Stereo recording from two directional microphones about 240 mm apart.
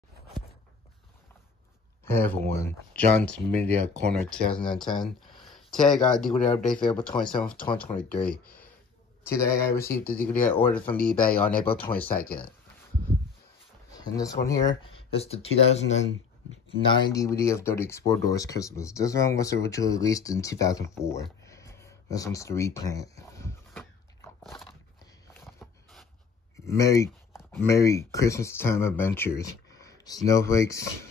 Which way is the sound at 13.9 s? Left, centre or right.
Centre.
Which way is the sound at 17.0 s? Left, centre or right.
Centre.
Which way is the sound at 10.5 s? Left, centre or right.
Centre.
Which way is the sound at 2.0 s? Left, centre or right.
Centre.